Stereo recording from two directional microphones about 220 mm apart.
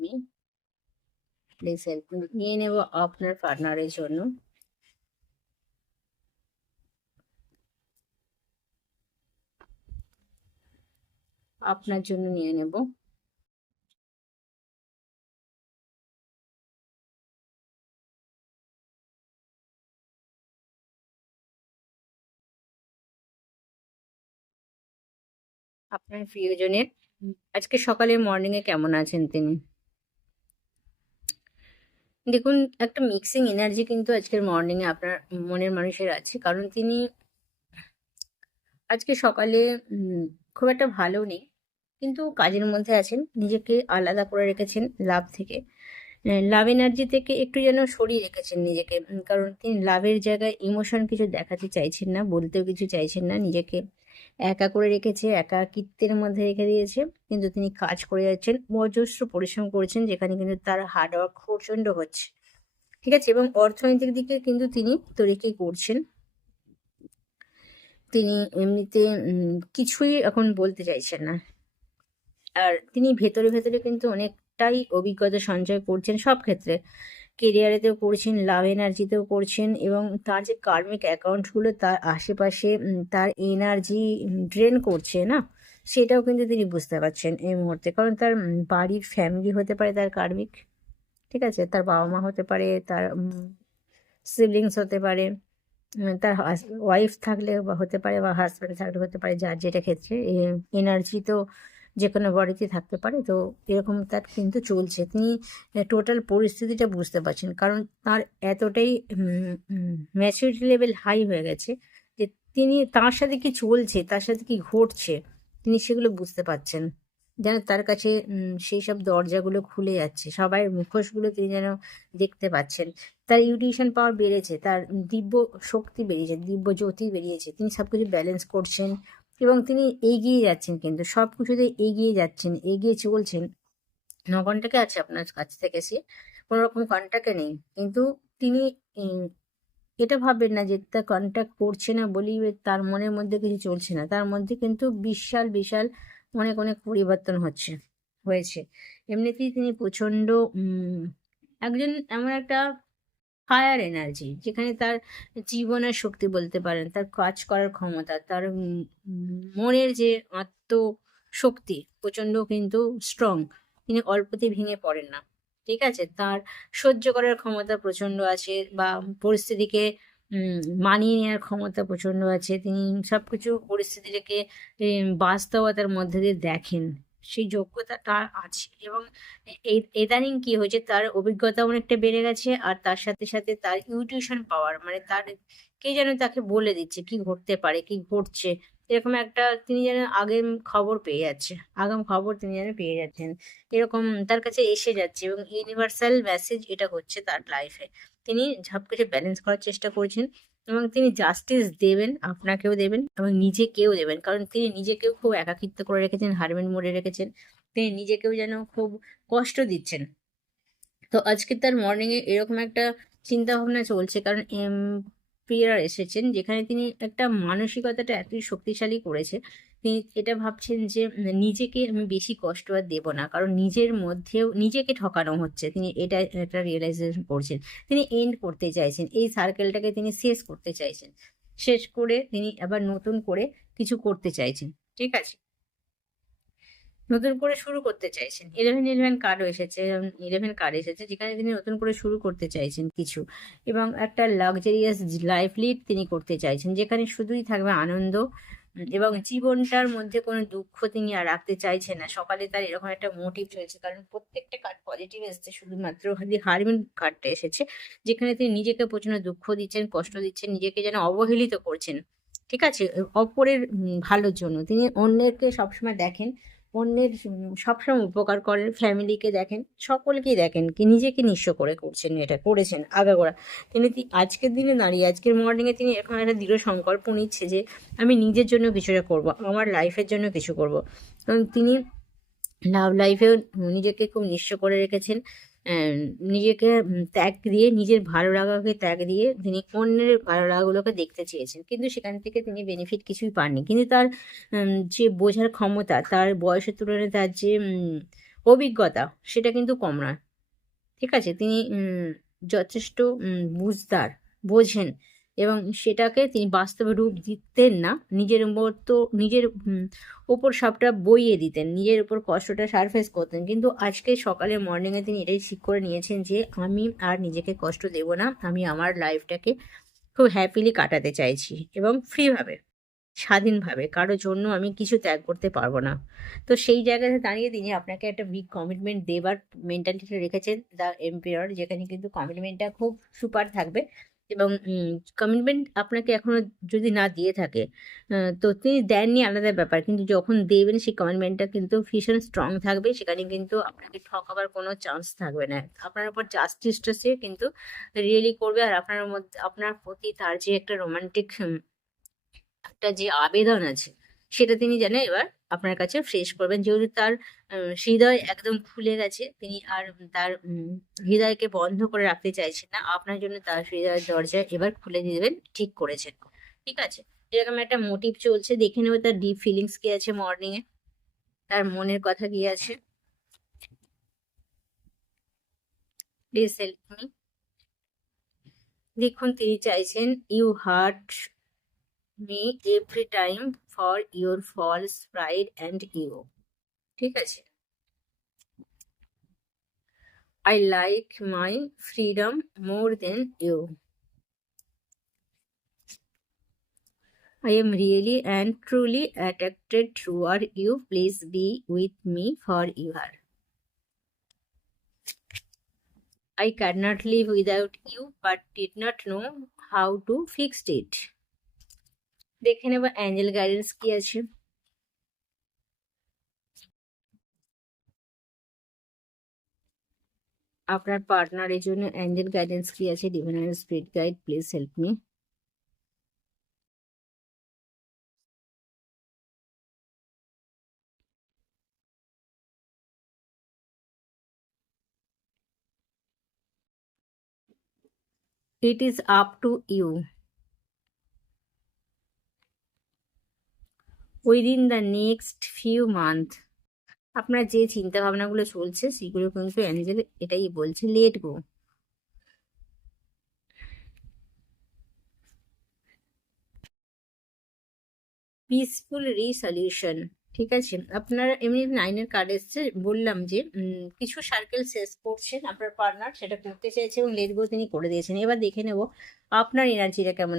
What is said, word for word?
আমি please help নিয়ে নেব আপনার পার্টনারের জন্য। আপনার জন্য নিয়ে নেব। আপনার প্রিয়জনের আজকে সকালে মর্নিং এ কেমন আছেন তিনি। দেখুন একটা মিক্সিং এনার্জি কিন্তু আজকের মর্নিং এ আপনার মনের মানুষের আছে, কারণ তিনি আজকে সকালে খুব একটা ভালো নেই, কিন্তু কাজের মধ্যে আছেন, নিজেকে আলাদা করে রেখেছেন লাভ থেকে, লাভ এনার্জি থেকে একটু যেন সরিয়ে রেখেছেন নিজেকে, কারণ তিনি লাভের জায়গায় ইমোশন কিছু দেখাতে চাইছেন না, বলতেও কিছু চাইছেন না, নিজেকে একা করে রেখেছে, একাকিত্বের মধ্যে রেখে দিয়েছে। কিন্তু তিনি কাজ করে যাচ্ছেন, অজস্র পরিশ্রম করছেন, যেখানে কিন্তু তার হার্ডওয়ার্ক প্রচণ্ড হচ্ছে, ঠিক আছে। এবং অর্থনৈতিক দিকে কিন্তু তিনি তরিকেই করছেন, তিনি এমনিতে কিছুই এখন বলতে চাইছেন না। আর তিনি ভেতরে ভেতরে কিন্তু অনেকটাই অভিজ্ঞতা সঞ্চয় করছেন সব ক্ষেত্রে, কেরিয়ারেতেও করছেন, লাভ এনার্জিতেও করছেন, এবং তার যে কার্মিক অ্যাকাউন্টগুলো তার আশেপাশে তার এনার্জি ড্রেন করছে না, সেটাও কিন্তু তিনি বুঝতে পারছেন এই মুহূর্তে। কারণ তার বাড়ির ফ্যামিলি হতে পারে তার কার্মিক, ঠিক আছে, তার বাবা মা হতে পারে, তার সিবলিংস হতে পারে, তার ওয়াইফ থাকলে হতে পারে, বা হাজব্যান্ড থাকলে হতে পারে, যার যেটা ক্ষেত্রে এনার্জি তো যে কোনো বাড়িতে থাকতে পারে। তো এরকম তার কিন্তু চলছে, তিনি টোটাল পরিস্থিতিটা বুঝতে পারছেন, কারণ তার এতটাই ম্যাচুরিটি লেভেল হাই হয়ে গেছে যে তিনি তার সাথে কি চলছে, তার সাথে কি ঘটছে, তিনি সেগুলো বুঝতে পারছেন, যেন তার কাছে সেই সব দরজাগুলো খুলে যাচ্ছে, সবাই মুখোশগুলো তিনি যেন দেখতে পাচ্ছেন। তার ইউটিউশন পাওয়ার বেড়েছে, তার দিব্য শক্তি বেরিয়েছে, দিব্য জ্যোতি বেরিয়েছে, তিনি সব কিছু ব্যালেন্স করছেন এবং তিনি এগিয়ে যাচ্ছেন, কিন্তু সব কিছুতে এগিয়ে যাচ্ছেন, এগিয়ে চলছেন। ন ঘন্টাকে আছে আপনার কাছ থেকে, সে কোনো রকম কন্ট্যাক্টে নেই, কিন্তু তিনি এটা ভাববেন না যে তার কন্ট্যাক্ট করছে না বলেই তার মনের মধ্যে কিছু চলছে না, তার মধ্যে কিন্তু বিশাল বিশাল অনেক অনেক পরিবর্তন হচ্ছে হয়েছে। এমনিতেই তিনি প্রচণ্ড একজন এমন একটা ফায়ার এনার্জি, যেখানে তার জীবনের শক্তি বলতে পারেন, তার কাজ করার ক্ষমতা, তার মনের যে আত্মশক্তি প্রচণ্ড কিন্তু স্ট্রং, তিনি অল্পতে ভেঙে পড়েন না, ঠিক আছে। তার সহ্য করার ক্ষমতা প্রচণ্ড আছে, বা পরিস্থিতিকে মানিয়ে নেওয়ার ক্ষমতা প্রচণ্ড আছে, তিনি সব কিছু পরিস্থিতিটাকে বাস্তবতার মধ্যে দিয়ে দেখেন, সেই যোগ্যতাটা আছে। এবং ইদানিং কি হয়েছে, তার অভিজ্ঞতা অনেকটা বেড়ে গেছে, আর তার সাথে সাথে তার ইউটিউশন পাওয়ার, মানে তার কে যেন তাকে বলে দিচ্ছে কি ঘটতে পারে, কি ঘটছে, এরকম একটা তিনি যেন আগের খবর পেয়ে যাচ্ছে, আগাম খবর তিনি যেন পেয়ে যাচ্ছেন, এরকম তার কাছে এসে যাচ্ছে। এবং ইউনিভার্সাল মেসেজ এটা হচ্ছে তার লাইফে, তিনি সব কিছু ব্যালেন্স করার চেষ্টা করছেন, এবং তিনি জাস্টিস দেবেন, আপনাকেও দেবেন এবং নিজেকেও দেবেন, কারণ তিনি নিজেকেও খুব একাকিত্ব করে রেখেছেন, হারমেন মোড়ে রেখেছেন, তিনি নিজেকেও যেন খুব কষ্ট দিচ্ছেন। তো আজকে তার মর্নিংয়ে এরকম একটা চিন্তা ভাবনা চলছে, কারণ এম্পিয়ার এসেছেন, যেখানে তিনি একটা মানসিকতাটা এতই শক্তিশালী করেছে, তিনি এটা ভাবছেন যে নিজেকে আমি বেশি কষ্ট আর দেবো না, কারণ নিজের মধ্যেও নিজেকে ঠকানো হচ্ছে, তিনি এটা একটা রিয়েলাইজেশন করছেন, তিনি এন্ড করতে চাইছেন, এই সার্কেলটাকে তিনি শেষ করতে চাইছেন, শেষ করে তিনি আবার নতুন করে কিছু করতে চাইছেন, ঠিক আছে। নতুন করে শুরু করতে চাইছেন। ইলেভেন ইলেভেন কার্ডও এসেছে, ইলেভেন কার্ড এসেছে যেখানে তিনি নতুন করে শুরু করতে চাইছেন কিছু, এবং একটা লাক্সারিয়াস লাইফ লিড তিনি করতে চাইছেন যেখানে শুধুই থাকবে আনন্দ, এবং জীবনটার মধ্যে কোনো দুঃখ তিনি আর রাখতে চাইছেন না। সকালে তার এরকম একটা মোটিভ চলছে, কারণ প্রত্যেকটা কার্ড পজিটিভ এসেছে, শুধুমাত্র খালি হারমিন কার্ডটা এসেছে যেখানে তিনি নিজেকে প্রচন্ড দুঃখ দিচ্ছেন, কষ্ট দিচ্ছেন, নিজেকে যেন অবহেলিত করছেন। ঠিক আছে, অপরের ভালোর জন্য তিনি অন্যকে সবসময় দেখেন, অন্যের সবসময় উপকার করেন, ফ্যামিলিকে দেখেন, সকলকেই দেখেন, কি নিজেকে নিঃস্ব করে করছেন, এটা করেছেন আগাগোড়া। তিনি আজকের দিনে দাঁড়িয়ে আজকের মর্নিংয়ে তিনি এখন একটা দৃঢ় সংকল্প নিচ্ছে যে আমি নিজের জন্য কিছুটা করব, আমার লাইফের জন্য কিছু করব। কারণ তিনি লাভ লাইফেও নিজেকে খুব নিঃস্ব করে রেখেছেন, নিজেকে ত্যাগ দিয়ে, নিজের ভালো লাগাকে ত্যাগ দিয়ে তিনি অন্যের ভালো লাগাগুলোকে দেখতে চেয়েছেন, কিন্তু সেখান থেকে তিনি বেনিফিট কিছুই পাননি। কিন্তু তার যে বোঝার ক্ষমতা, তার বয়সের তুলনায় তার যে অভিজ্ঞতা সেটা কিন্তু কম নয়। ঠিক আছে, তিনি যথেষ্ট বুঝদার, বোঝেন, এবং সেটাকে তিনি বাস্তবে রূপ দিতেন না, নিজের উপর তো নিজের ওপর সবটা বইয়ে দিতেন, নিজের উপর কষ্টটা সারফেস করতেন। কিন্তু আজকে সকালে মর্নিংয়ে তিনি এটাই ঠিক করে নিয়েছেন যে আমি আর নিজেকে কষ্ট দেব না, আমি আমার লাইফটাকে খুব হ্যাপিলি কাটাতে চাইছি এবং ফ্রিভাবে, স্বাধীনভাবে, কারোর জন্য আমি কিছু ত্যাগ করতে পারবো না। তো সেই জায়গাতে দাঁড়িয়ে তিনি আপনাকে একটা বিগ কমিটমেন্ট দেবার মেন্টালিটি রেখেছেন, দ্য এম্পায়ার, যেখানে কিন্তু কমিটমেন্টটা খুব সুপার থাকবে। এবং কমিটমেন্ট আপনাকে এখনো যদি না দিয়ে থাকে তো তিনি দেননি আলাদা ব্যাপার, কিন্তু যখন দেবেন সেই কমিটমেন্টটা কিন্তু ভীষণ স্ট্রং থাকবে, সেখানে কিন্তু আপনাকে ঠকাবার কোনো চান্স থাকবে না। আপনার উপর জাস্টিসটা সে কিন্তু রিয়েলি করবে, আর আপনার মধ্যে আপনার প্রতি তার যে একটা রোমান্টিক একটা যে আবেদন আছে সেটা তিনি জানেন এবার আপনার কাছে ফ্রেশ করবেন। যেহেতু তার হৃদয় একদম খুলে গেছে, তিনি আর তার হৃদয়কে বন্ধ করে রাখতে চাইছেন না, আপনার জন্য তার হৃদয়ের দরজা এবার খুলে দিবেন, ঠিক করেছেন। ঠিক আছে, এরকম একটা মোটিভ চলছে, দেখে নেবে তার ডিপ ফিলিংস কি আছে মর্নিং এ, তার মনের কথা কি আছে। Please help me. দেখুন তিনি চাইছেন you heart me every time for your false pride and ego. ঠিক আছে, I like my freedom more than you. I am really and truly attracted toward you. Please be with me forever. I cannot live without you but did not know how to fix it. দেখে নেব Angel guidance কি আছে। আপনার পার্টনারের জন্য Angel guidance কি আছে। Divine spirit guide please help me. It is up to you. Within the next few month আপনার যে চিন্তা ভাবনাগুলো চলছে সেগুলো কিন্তু অ্যাঞ্জেল এটাই বলছে, লেট গো। Peaceful resolution. ঠিক আছে, আপনার এমনি নাইনের কার্ড এসছে, বললাম যে কিছু সার্কেল শেষ করছেন আপনার পার্টনার, সেটা করতে চাইছে এবং লেট গো তিনি করে দিয়েছেন। এবার দেখে নেব আপনার এনার্জিটা কেমন।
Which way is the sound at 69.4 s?
15° left (ahead or behind).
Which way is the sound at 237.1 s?
10° left (ahead or behind).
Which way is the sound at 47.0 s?
5° left (ahead or behind).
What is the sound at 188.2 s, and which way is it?
Speech, 5° left (ahead or behind).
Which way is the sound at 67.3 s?
15° left (ahead or behind).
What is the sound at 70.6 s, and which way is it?
Speech, 10° left (ahead or behind).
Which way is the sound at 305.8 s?
5° left (ahead or behind).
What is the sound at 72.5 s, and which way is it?
Speech, 10° left (ahead or behind).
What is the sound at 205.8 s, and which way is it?
Speech, 10° right (ahead or behind).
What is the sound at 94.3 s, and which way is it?
Speech, 10° left (ahead or behind).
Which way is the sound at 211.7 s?
Centre (ahead or behind).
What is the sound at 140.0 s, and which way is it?
Speech, 10° left (ahead or behind).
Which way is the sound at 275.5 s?
5° right (ahead or behind).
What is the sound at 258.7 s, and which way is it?
A woman's voice, centre (ahead or behind).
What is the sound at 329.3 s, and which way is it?
Speech, 5° left (ahead or behind).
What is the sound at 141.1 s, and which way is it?
Speech, 10° left (ahead or behind).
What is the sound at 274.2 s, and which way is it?
A woman's voice, 10° left (ahead or behind).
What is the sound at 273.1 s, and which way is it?
Speech, 10° right (ahead or behind).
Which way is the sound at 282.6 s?
5° right (ahead or behind).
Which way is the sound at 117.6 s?
15° left (ahead or behind).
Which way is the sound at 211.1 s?
Centre (ahead or behind).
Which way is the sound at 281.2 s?
15° left (ahead or behind).